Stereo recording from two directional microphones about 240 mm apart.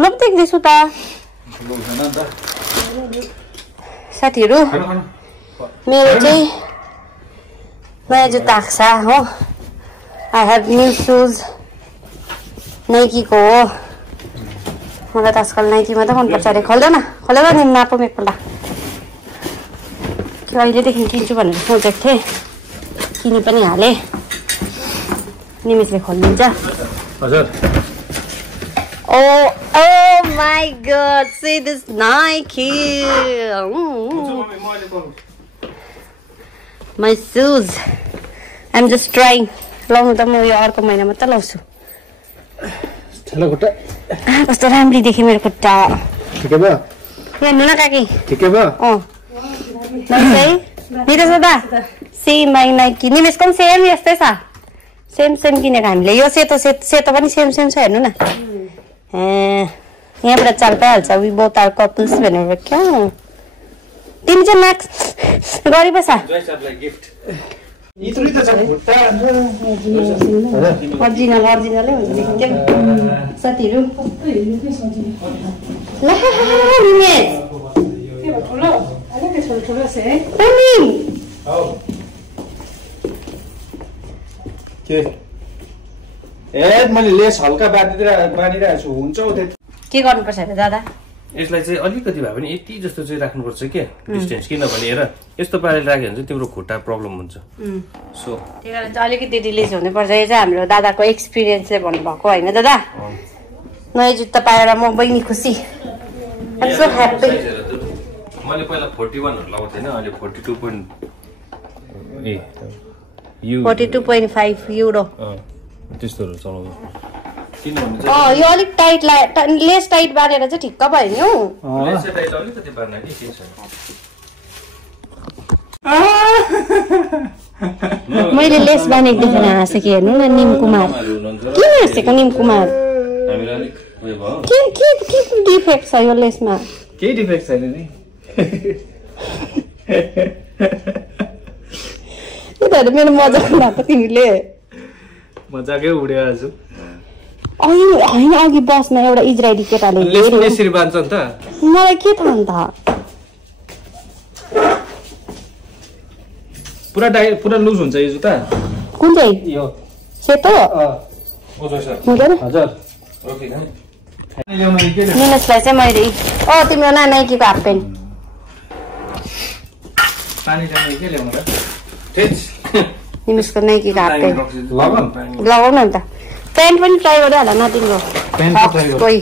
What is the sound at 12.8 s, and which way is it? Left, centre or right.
A woman's voice, centre.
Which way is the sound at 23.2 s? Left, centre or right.
Centre.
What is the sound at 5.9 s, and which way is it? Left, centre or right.
A woman's voice, centre.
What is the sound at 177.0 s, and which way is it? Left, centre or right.
Speech, centre.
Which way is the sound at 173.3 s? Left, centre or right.
Centre.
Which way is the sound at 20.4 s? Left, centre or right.
Centre.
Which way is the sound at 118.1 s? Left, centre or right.
Left.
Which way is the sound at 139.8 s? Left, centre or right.
Centre.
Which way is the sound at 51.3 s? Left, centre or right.
Centre.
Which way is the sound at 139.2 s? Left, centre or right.
Centre.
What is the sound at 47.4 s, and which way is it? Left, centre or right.
Speech, left.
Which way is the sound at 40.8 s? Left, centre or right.
Left.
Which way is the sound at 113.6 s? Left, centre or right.
Centre.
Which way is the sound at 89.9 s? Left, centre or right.
Centre.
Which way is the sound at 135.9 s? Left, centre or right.
Centre.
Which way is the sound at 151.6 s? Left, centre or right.
Centre.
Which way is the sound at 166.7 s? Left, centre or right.
Centre.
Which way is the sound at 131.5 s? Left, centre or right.
Centre.